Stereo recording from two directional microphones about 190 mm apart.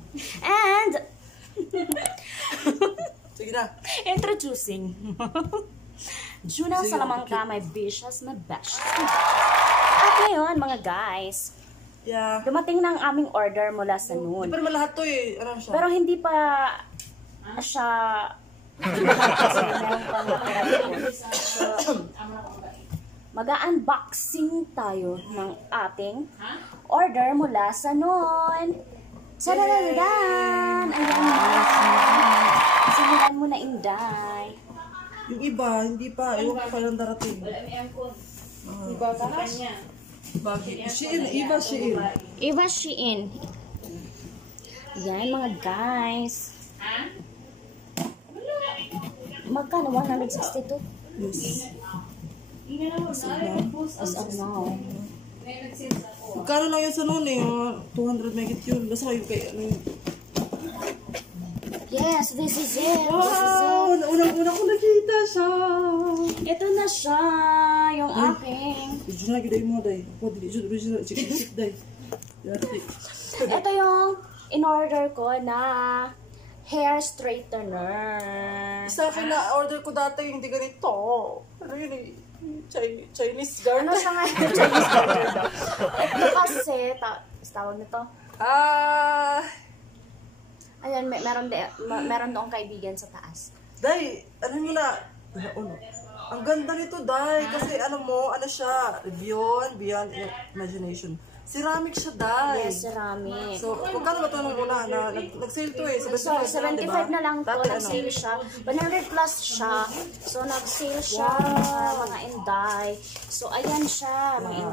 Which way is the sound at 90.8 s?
15° right (ahead or behind).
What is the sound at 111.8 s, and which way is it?
Speech, 20° right (ahead or behind).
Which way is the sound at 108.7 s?
20° right (ahead or behind).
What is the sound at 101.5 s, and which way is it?
A woman's voice, 20° right (ahead or behind).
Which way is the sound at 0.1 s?
Centre (ahead or behind).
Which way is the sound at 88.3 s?
15° right (ahead or behind).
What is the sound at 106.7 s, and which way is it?
Speech, 15° right (ahead or behind).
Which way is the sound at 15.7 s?
10° right (ahead or behind).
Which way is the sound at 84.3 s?
Centre (ahead or behind).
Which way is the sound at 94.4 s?
15° right (ahead or behind).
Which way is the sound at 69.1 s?
10° right (ahead or behind).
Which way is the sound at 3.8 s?
5° right (ahead or behind).